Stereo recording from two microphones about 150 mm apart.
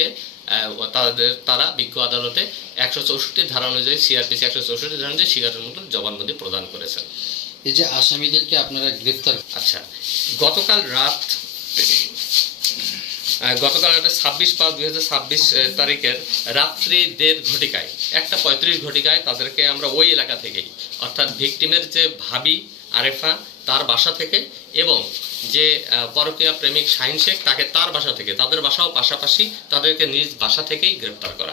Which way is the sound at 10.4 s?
Centre (ahead or behind).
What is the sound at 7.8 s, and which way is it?
Speech, 40° left (ahead or behind).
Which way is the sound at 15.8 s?
Centre (ahead or behind).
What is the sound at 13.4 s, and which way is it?
A man's voice, centre (ahead or behind).